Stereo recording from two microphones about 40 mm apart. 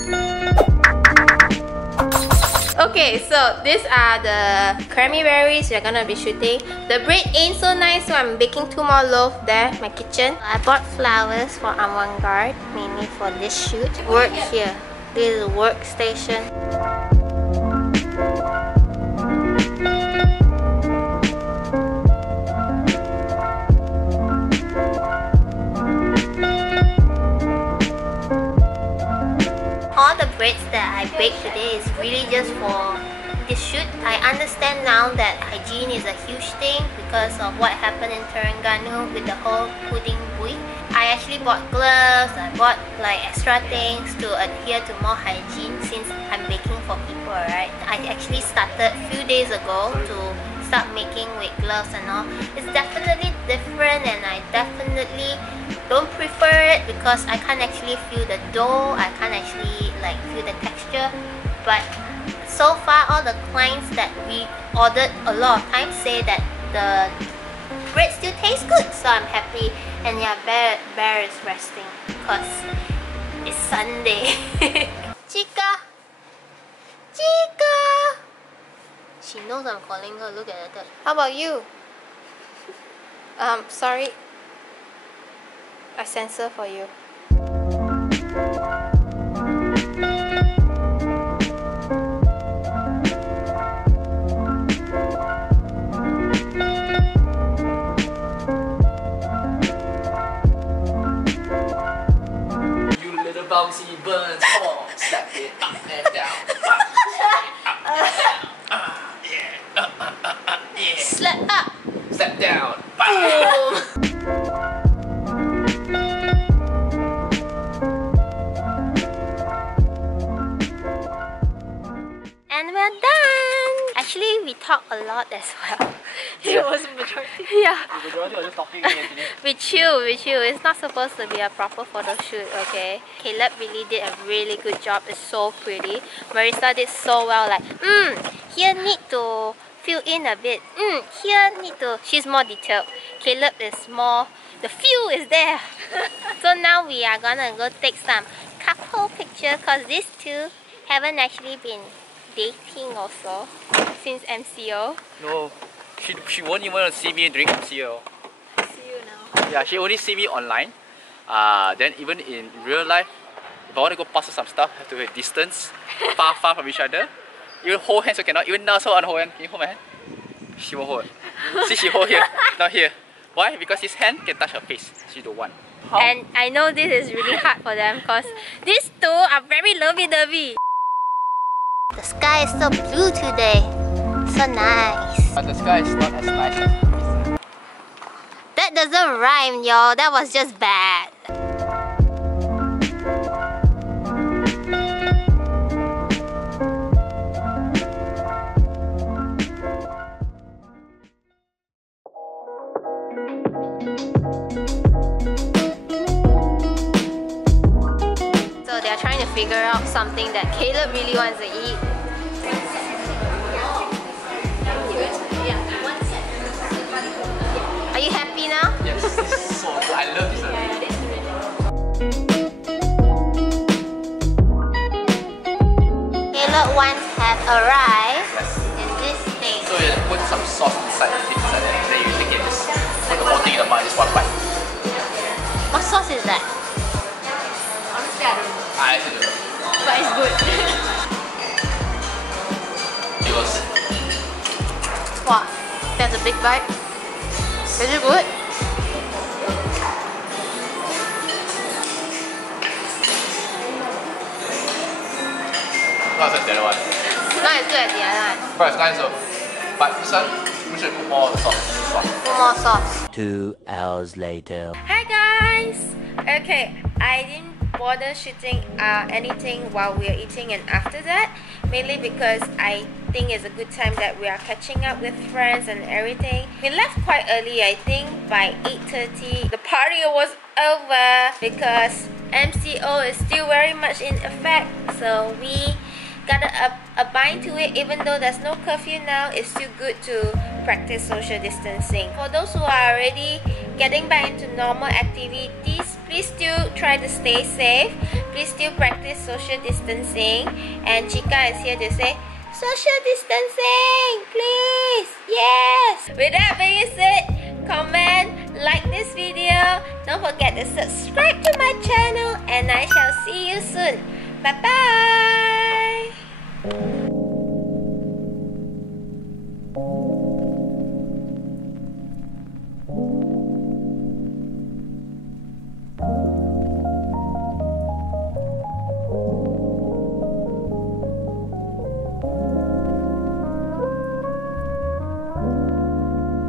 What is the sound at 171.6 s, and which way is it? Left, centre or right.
A man's voice, right.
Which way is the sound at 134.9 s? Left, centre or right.
Centre.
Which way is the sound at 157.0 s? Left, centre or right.
Centre.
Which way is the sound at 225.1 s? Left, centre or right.
Centre.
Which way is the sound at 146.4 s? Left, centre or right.
Centre.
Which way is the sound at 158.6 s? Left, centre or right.
Right.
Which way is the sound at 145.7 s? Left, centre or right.
Right.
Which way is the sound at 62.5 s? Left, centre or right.
Centre.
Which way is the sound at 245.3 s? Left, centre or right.
Centre.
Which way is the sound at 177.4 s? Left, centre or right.
Centre.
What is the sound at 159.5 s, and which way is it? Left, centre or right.
A man's voice, right.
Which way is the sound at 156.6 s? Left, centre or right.
Centre.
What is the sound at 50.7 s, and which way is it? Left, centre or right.
A woman's voice, centre.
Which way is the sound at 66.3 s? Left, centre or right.
Centre.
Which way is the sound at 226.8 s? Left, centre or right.
Centre.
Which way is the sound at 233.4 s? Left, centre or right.
Centre.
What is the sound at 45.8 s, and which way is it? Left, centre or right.
Music, centre.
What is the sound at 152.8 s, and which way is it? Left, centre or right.
Speech, centre.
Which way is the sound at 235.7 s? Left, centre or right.
Centre.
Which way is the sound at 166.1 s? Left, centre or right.
Centre.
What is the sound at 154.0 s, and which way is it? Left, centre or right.
Speech, centre.